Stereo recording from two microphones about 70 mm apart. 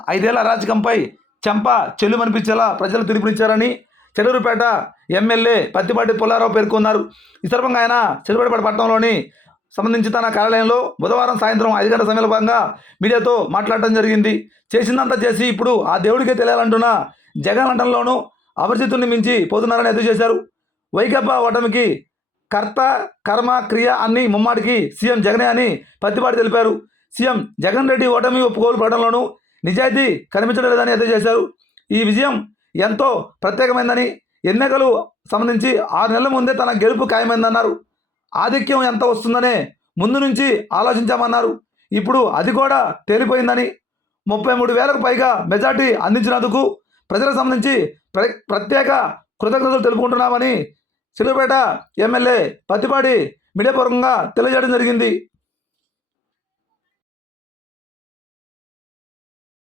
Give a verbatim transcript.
ఐదేళ్ల అరాచకంపై చెంప చెల్లుమనిపించేలా ప్రజలు పిలుపునిచ్చారని చెడూరుపేట ఎమ్మెల్యే పత్తిపాటి పుల్లారావు పేర్కొన్నారు. ఈ సందర్భంగా ఆయన చెడూరుపేట పట్టణంలోని సంబంధించి తన కార్యాలయంలో బుధవారం సాయంత్రం ఐదు గంటల సమయంలో భాగంగా మీడియాతో మాట్లాడటం జరిగింది. చేసిందంతా చేసి ఇప్పుడు ఆ దేవుడికే తెలియాలంటున్న జగన్ లండన్లోనూ అపరిచితుల్ని మించి పోతున్నారని ఎదురు చేశారు. వైకాపా ఓటమికి కర్త కర్మ క్రియ అన్ని ముమ్మాడికి సీఎం జగనే అని పత్తిపాటి తెలిపారు. సీఎం జగన్ రెడ్డి ఓటమి ఒప్పుకోలుపడంలోనూ నిజాయితీ కనిపించడం లేదని ఎదురు చేశారు. ఈ విజయం ఎంతో ప్రత్యేకమైందని, ఎన్నికలు సంబంధించి ఆరు నెలల ముందే తన గెలుపు ఖాయమైందన్నారు. ఆధిక్యం ఎంత వస్తుందనే ముందు నుంచి ఆలోచించామన్నారు. ఇప్పుడు అది కూడా తేలిపోయిందని, ముప్పై మూడు వేలకు పైగా మెజార్టీ అందించినందుకు ప్రజలకు సంబంధించి ప్ర ప్రత్యేక కృతజ్ఞతలు తెలుపుకుంటున్నామని చెడూరుపేట ఎమ్మెల్యే పత్తిపాటి మీడియాపూర్వకంగా తెలియజేయడం జరిగింది.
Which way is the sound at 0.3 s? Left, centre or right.
Centre.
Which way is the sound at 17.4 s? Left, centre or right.
Left.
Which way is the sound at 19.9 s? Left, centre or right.
Left.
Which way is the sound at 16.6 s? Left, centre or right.
Centre.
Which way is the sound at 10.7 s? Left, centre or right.
Centre.